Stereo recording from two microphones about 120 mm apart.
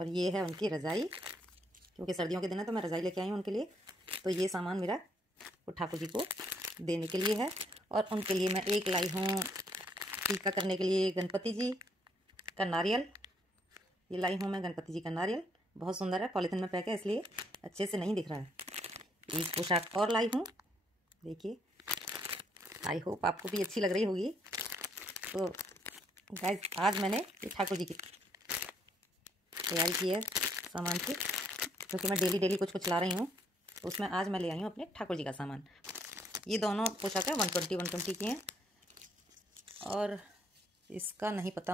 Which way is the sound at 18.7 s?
60° right (ahead or behind).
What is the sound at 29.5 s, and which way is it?
Crumpling, 35° right (ahead or behind).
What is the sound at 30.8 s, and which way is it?
Crumpling, 5° left (ahead or behind).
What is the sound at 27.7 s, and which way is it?
Speech, 70° right (ahead or behind).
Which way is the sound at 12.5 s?
5° left (ahead or behind).